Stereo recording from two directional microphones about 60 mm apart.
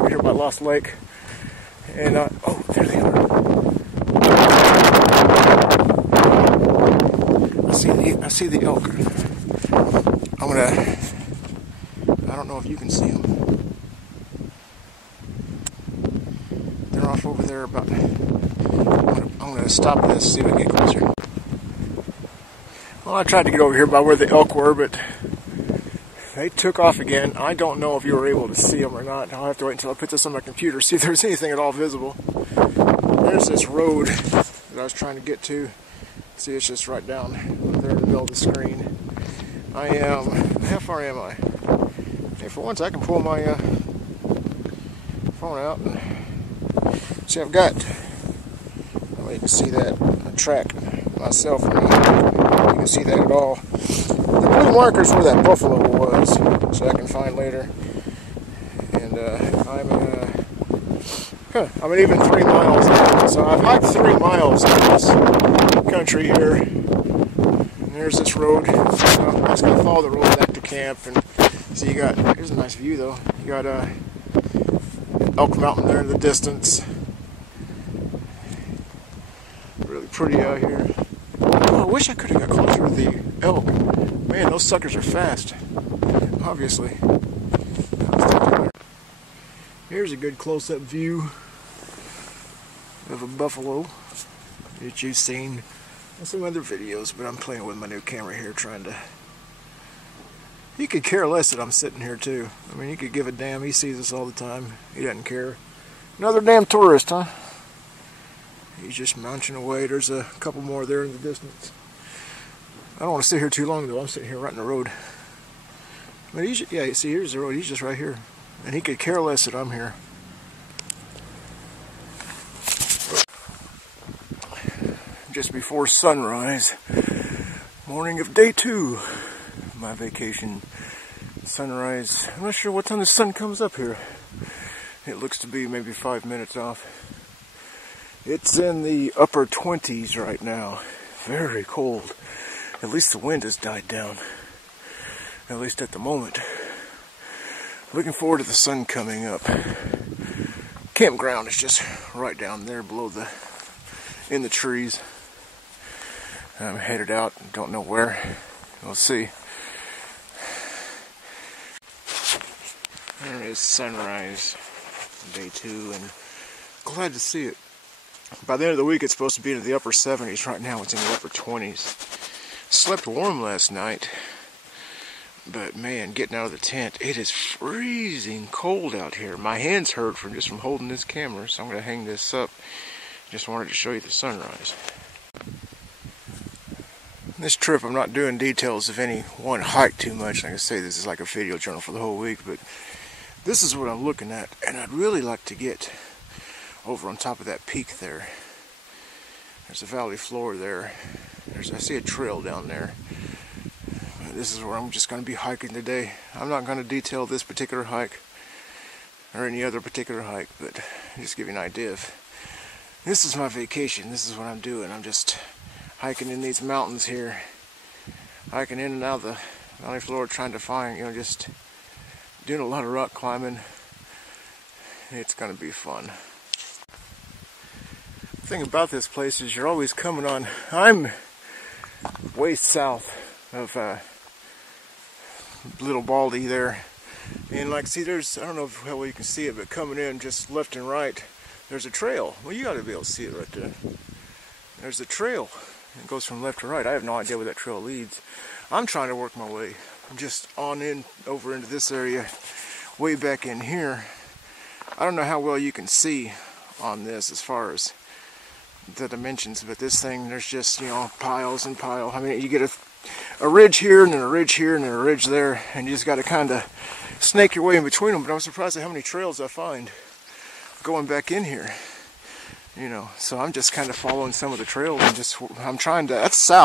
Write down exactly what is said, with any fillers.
We're here by Lost Lake. And, uh, oh, there they are. I see the, I see the elk. I'm gonna, I don't know if you can see them. They're off over there about, I'm gonna, I'm gonna stop this, see if I can get closer. Well, I tried to get over here by where the elk were, but they took off again. I don't know if you were able to see them or not. I'll have to wait until I put this on my computer, see if there's anything at all visible. There's this road that I was trying to get to. See, it's just right down there in the middle of the screen. I am, how far am I? Hey, for once I can pull my uh, phone out and see I've got, well, you can see that, I track myself, and you can see that at all. The blue marker's where that buffalo was, so I can find later. And uh, I'm uh, huh, I'm at even three miles in. So I've hiked three miles in this country here. And there's this road. So I'm just gonna follow the road back to camp. And so you got, here's a nice view though. You got uh, Elk Mountain there in the distance. Really pretty out here. Oh, I wish I could have got closer with the elk. Man, those suckers are fast. Obviously. Here's a good close-up view of a buffalo that you've seen in some other videos, but I'm playing with my new camera here, trying to... He could care less that I'm sitting here too. I mean, he could give a damn. He sees us all the time. He doesn't care. Another damn tourist, huh? He's just munching away. There's a couple more there in the distance. I don't want to sit here too long though. I'm sitting here right in the road. But he's, yeah, see, here's the road. He's just right here. And he could care less that I'm here. Just before sunrise, morning of day two, my vacation. Sunrise. I'm not sure what time the sun comes up here. It looks to be maybe five minutes off. It's in the upper twenties right now. Very cold. At least the wind has died down. At least at the moment. Looking forward to the sun coming up. Campground is just right down there below the, in the trees. I'm headed out, don't know where. We'll see. There is sunrise, day two, and glad to see it. By the end of the week, it's supposed to be in the upper seventies. Right now, it's in the upper twenties. Slept warm last night, but man, getting out of the tent, it is freezing cold out here. My hands hurt from just from holding this camera, so I'm going to hang this up. Just wanted to show you the sunrise. This trip, I'm not doing details of any one hike too much. Like I say, this is like a video journal for the whole week, but this is what I'm looking at, and I'd really like to get over on top of that peak there. There's a valley floor there. There's, I see a trail down there. This is where I'm just going to be hiking today. I'm not going to detail this particular hike or any other particular hike, but just give you an idea of this is my vacation. This is what I'm doing. I'm just hiking in these mountains here, hiking in and out of the valley floor, trying to find, you know, just doing a lot of rock climbing. It's going to be fun. The thing about this place is you're always coming on. I'm way south of uh, Little Baldy there, and like, see, there's, I don't know how well you can see it, but coming in just left and right, there's a trail. Well, you got to be able to see it right there. There's a trail. It goes from left to right. I have no idea where that trail leads. I'm trying to work my way just on in over into this area, way back in here. I don't know how well you can see on this as far as the dimensions, but this thing, there's just, you know, piles and piles. I mean, you get a, a ridge here and then a ridge here and then a ridge there, and you just got to kind of snake your way in between them. But I'm surprised at how many trails I find going back in here. You know, so I'm just kind of following some of the trails and just, I'm trying to, that's south.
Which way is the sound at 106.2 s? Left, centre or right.
Left.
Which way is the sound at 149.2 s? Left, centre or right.
Left.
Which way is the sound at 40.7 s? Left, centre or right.
Centre.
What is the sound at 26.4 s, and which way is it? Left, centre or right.
Speech, left.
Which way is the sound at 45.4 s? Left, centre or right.
Centre.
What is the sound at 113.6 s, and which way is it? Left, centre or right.
Speech, centre.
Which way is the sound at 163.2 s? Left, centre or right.
Centre.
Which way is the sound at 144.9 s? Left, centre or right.
Left.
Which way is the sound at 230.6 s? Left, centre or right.
Centre.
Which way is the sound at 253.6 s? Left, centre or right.
Centre.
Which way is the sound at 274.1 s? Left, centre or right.
Right.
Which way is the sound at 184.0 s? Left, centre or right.
Right.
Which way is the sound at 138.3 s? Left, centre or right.
Left.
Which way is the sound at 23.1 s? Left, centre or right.
Left.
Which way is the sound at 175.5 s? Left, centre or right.
Centre.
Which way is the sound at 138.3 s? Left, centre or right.
Left.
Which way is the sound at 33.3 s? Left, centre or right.
Centre.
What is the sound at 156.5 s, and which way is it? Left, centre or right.
Speech, left.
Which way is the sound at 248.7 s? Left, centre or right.
Centre.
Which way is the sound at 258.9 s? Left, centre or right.
Centre.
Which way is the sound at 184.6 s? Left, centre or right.
Right.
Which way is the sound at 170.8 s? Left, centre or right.
Centre.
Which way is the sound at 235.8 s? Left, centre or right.
Centre.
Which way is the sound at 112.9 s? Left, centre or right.
Centre.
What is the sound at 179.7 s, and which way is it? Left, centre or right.
Speech, right.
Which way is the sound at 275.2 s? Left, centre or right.
Centre.